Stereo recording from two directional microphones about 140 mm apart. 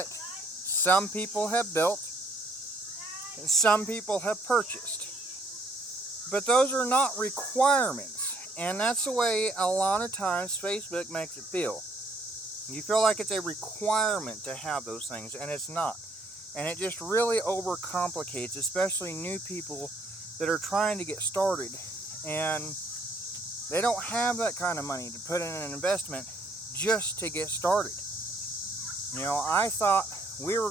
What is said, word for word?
some people have built and some people have purchased. But those are not requirements. And that's the way a lot of times Facebook makes it feel. You feel like it's a requirement to have those things, and it's not. And it just really overcomplicates, especially new people that are trying to get started. And they don't have that kind of money to put in an investment just to get started. You know, I thought we were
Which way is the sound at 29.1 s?
15° left (ahead or behind).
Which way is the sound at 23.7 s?
10° left (ahead or behind).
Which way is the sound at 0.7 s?
15° left (ahead or behind).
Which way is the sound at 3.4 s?
5° left (ahead or behind).